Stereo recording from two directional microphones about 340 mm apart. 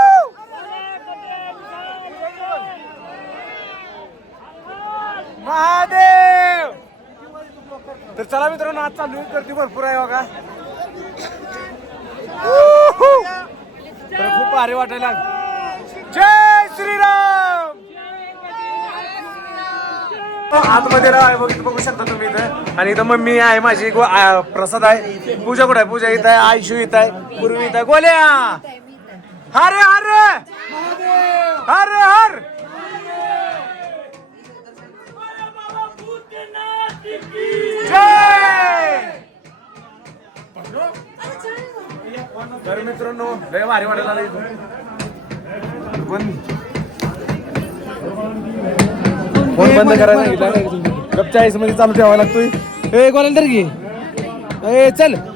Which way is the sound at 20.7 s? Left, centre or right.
Centre.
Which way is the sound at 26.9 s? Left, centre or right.
Centre.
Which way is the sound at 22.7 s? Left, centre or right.
Centre.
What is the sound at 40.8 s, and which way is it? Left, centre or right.
Music, right.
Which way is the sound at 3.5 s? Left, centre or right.
Centre.